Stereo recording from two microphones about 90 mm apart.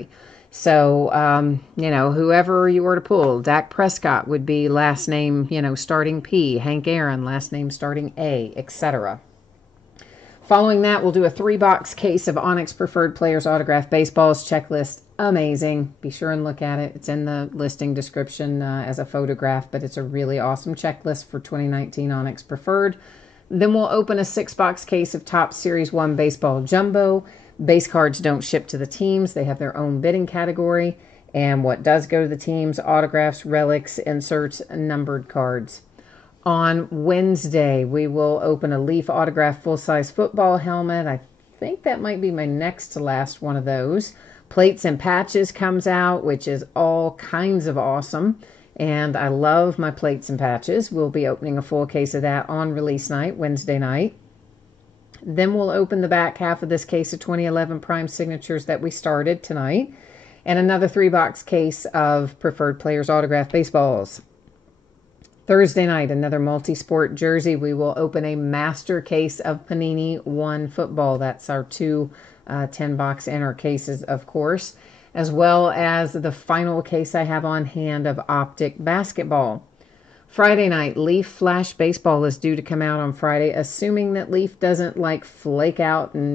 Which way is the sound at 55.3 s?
20° left (ahead or behind).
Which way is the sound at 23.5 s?
5° left (ahead or behind).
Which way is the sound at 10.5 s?
25° left (ahead or behind).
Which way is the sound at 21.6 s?
25° left (ahead or behind).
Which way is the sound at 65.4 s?
20° left (ahead or behind).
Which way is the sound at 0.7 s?
10° left (ahead or behind).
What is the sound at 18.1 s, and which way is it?
Speech, 30° left (ahead or behind).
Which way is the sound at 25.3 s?
25° left (ahead or behind).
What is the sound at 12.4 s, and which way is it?
Speech, 15° left (ahead or behind).